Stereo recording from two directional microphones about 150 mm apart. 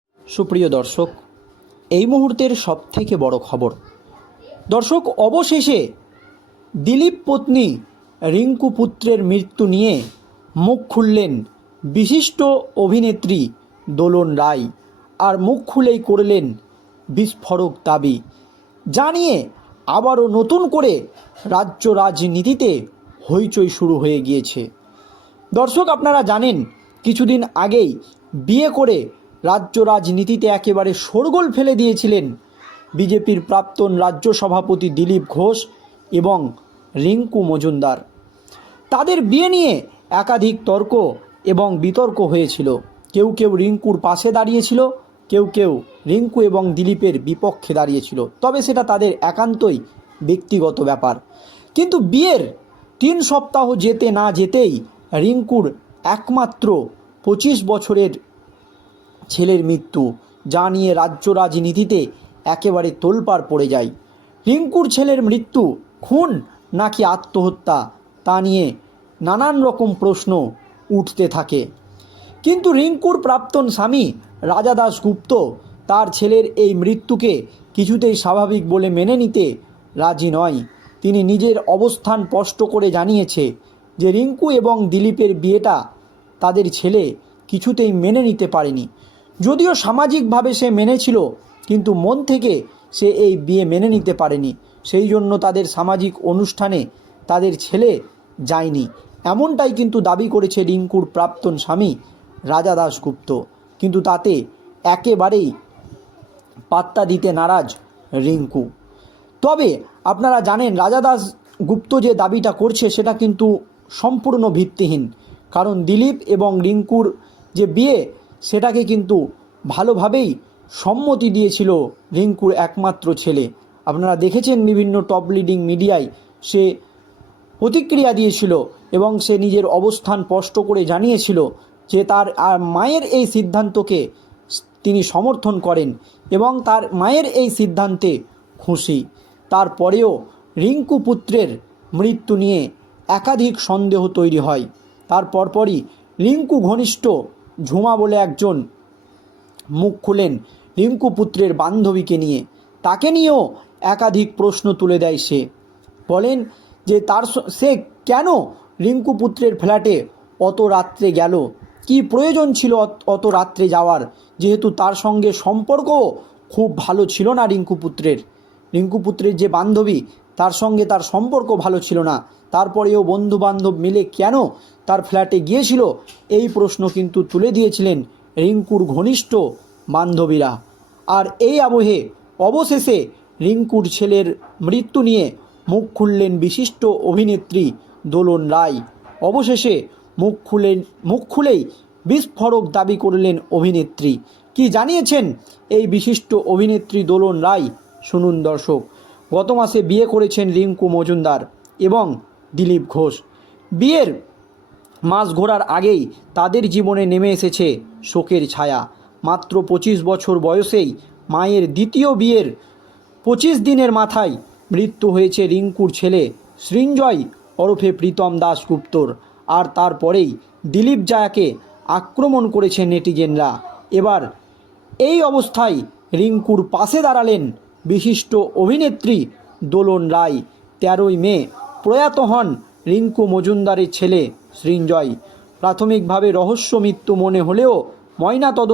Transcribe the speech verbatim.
সুপ্রিয় দর্শক, এই মুহূর্তের সবথেকে বড় খবর। দর্শক, অবশেষে দিলীপ পত্নী রিঙ্কু পুত্রের মৃত্যু নিয়ে মুখ খুললেন বিশিষ্ট অভিনেত্রী দোলন রায়। আর মুখ খুলেই করলেন বিস্ফোরক দাবি, জানিয়ে আবারও নতুন করে রাজ্য রাজনীতিতে হইচই শুরু হয়ে গিয়েছে। দর্শক, আপনারা জানেন কিছুদিন আগেই বিয়ে করে রাজ্য রাজনীতিতে একেবারে শোরগোল ফেলে দিয়েছিলেন বিজেপির প্রাক্তন রাজ্য সভাপতি দিলীপ ঘোষ এবং রিঙ্কু মজুমদার। তাদের বিয়ে নিয়ে একাধিক তর্ক এবং বিতর্ক হয়েছিল। কেউ কেউ রিঙ্কুর পাশে দাঁড়িয়েছিল, কেউ কেউ রিঙ্কু এবং দিলীপের বিপক্ষে দাঁড়িয়েছিল। তবে সেটা তাদের একান্তই ব্যক্তিগত ব্যাপার। কিন্তু বিয়ের তিন সপ্তাহ যেতে না যেতেই রিঙ্কুর একমাত্র পঁচিশ বছরের ছেলের মৃত্যু, যা নিয়ে রাজ্য রাজনীতিতে একেবারে তোলপাড় পড়ে যায়। রিঙ্কুর ছেলের মৃত্যু খুন নাকি আত্মহত্যা, তা নিয়ে নানান রকম প্রশ্ন উঠতে থাকে। কিন্তু রিঙ্কুর প্রাক্তন স্বামী রাজা দাশগুপ্ত তার ছেলের এই মৃত্যুকে কিছুতেই স্বাভাবিক বলে মেনে নিতে রাজি নয়। তিনি নিজের অবস্থান স্পষ্ট করে জানিয়েছে যে রিঙ্কু এবং দিলীপের বিয়েটা তাদের ছেলে কিছুতেই মেনে নিতে পারেনি। যদিও সামাজিকভাবে সে মেনেছিল, কিন্তু মন থেকে সে এই বিয়ে মেনে নিতে পারেনি। সেই জন্য তাদের সামাজিক অনুষ্ঠানে তাদের ছেলে যায়নি, এমনটাই কিন্তু দাবি করেছে রিঙ্কুর প্রাক্তন স্বামী রাজা দাশগুপ্ত। কিন্তু তাতে একেবারেই পাত্তা দিতে নারাজ রিঙ্কু। তবে আপনারা জানেন রাজা দাশগুপ্ত যে দাবিটা করছে সেটা কিন্তু সম্পূর্ণ ভিত্তিহীন। কারণ দিলীপ এবং রিঙ্কুর যে বিয়ে সেটাকে কিন্তু ভালোভাবেই সম্মতি দিয়েছিল রিঙ্কুর একমাত্র ছেলে। আপনারা দেখেছেন বিভিন্ন টপ লিডিং মিডিয়ায় সে প্রতিক্রিয়া দিয়েছিল এবং সে নিজের অবস্থান স্পষ্ট করে জানিয়েছিল যে তার মায়ের এই সিদ্ধান্তকে তিনি সমর্থন করেন এবং তার মায়ের এই সিদ্ধান্তে খুশি। তারপরেও রিঙ্কু পুত্রের মৃত্যু নিয়ে একাধিক সন্দেহ তৈরি হয়। তার পরপরই রিঙ্কু ঘনিষ্ঠ ঝুমা বলে একজন মুখ খুলেন রিঙ্কু পুত্রের বান্ধবীকে নিয়ে। তাকে নিয়েও একাধিক প্রশ্ন তুলে দেয় সে। বলেন যে তার সে কেন রিঙ্কু পুত্রের ফ্ল্যাটে অত রাত্রে গেল, কি প্রয়োজন ছিল অত রাত্রে যাওয়ার, যেহেতু তার সঙ্গে সম্পর্কও খুব ভালো ছিল না রিঙ্কু পুত্রের। রিঙ্কু পুত্রের যে বান্ধবী তার সঙ্গে তার সম্পর্ক ভালো ছিল না, তারপরেও বন্ধু বান্ধব মিলে কেন তার ফ্ল্যাটে গিয়েছিল, এই প্রশ্ন কিন্তু তুলে দিয়েছিলেন রিঙ্কুর ঘনিষ্ঠ বান্ধবীরা। আর এই আবহে অবশেষে রিঙ্কুর ছেলের মৃত্যু নিয়ে মুখ খুললেন বিশিষ্ট অভিনেত্রী দোলন রায়। অবশেষে মুখ খুলেন মুখ খুলেই বিস্ফোরক দাবি করলেন অভিনেত্রী। কি জানিয়েছেন এই বিশিষ্ট অভিনেত্রী দোলন রায়, শুনুন দর্শক। গত মাসে বিয়ে করেছেন রিঙ্কু মজুমদার এবং দিলীপ ঘোষ। বিয়ের মাস ঘোরার আগেই তাদের জীবনে নেমে এসেছে শোকের ছায়া। মাত্র পঁচিশ বছর বয়সেই মায়ের দ্বিতীয় বিয়ের পঁচিশ দিনের মাথায় মৃত্যু হয়েছে রিঙ্কুর ছেলে সৃঞ্জয় ওরফে প্রীতম দাশগুপ্তর। আর তারপরেই দিলীপ জায়াকে আক্রমণ করেছে নেটিজেনরা। এবার এই অবস্থায় রিঙ্কুর পাশে দাঁড়ালেন বিশিষ্ট অভিনেত্রী দোলন রায়। তেরোই মে প্রয়াত হন রিঙ্কু মজুমদারের ছেলে সৃঞ্জয়। প্রাথমিকভাবে রহস্য মৃত্যু মনে হলেও ময়নাতদন্ত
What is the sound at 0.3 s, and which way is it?
A woman's voice, 40° right (ahead or behind).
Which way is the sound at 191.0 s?
30° right (ahead or behind).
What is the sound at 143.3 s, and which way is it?
A man's voice, 35° right (ahead or behind).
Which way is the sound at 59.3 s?
30° right (ahead or behind).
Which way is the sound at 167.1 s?
35° right (ahead or behind).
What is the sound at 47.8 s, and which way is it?
Speech, 35° right (ahead or behind).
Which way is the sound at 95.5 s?
30° right (ahead or behind).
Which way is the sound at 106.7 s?
30° right (ahead or behind).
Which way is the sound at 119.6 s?
35° right (ahead or behind).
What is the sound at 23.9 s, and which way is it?
Speech, 35° right (ahead or behind).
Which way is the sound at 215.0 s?
35° right (ahead or behind).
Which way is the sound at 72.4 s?
30° right (ahead or behind).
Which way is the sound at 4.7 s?
35° right (ahead or behind).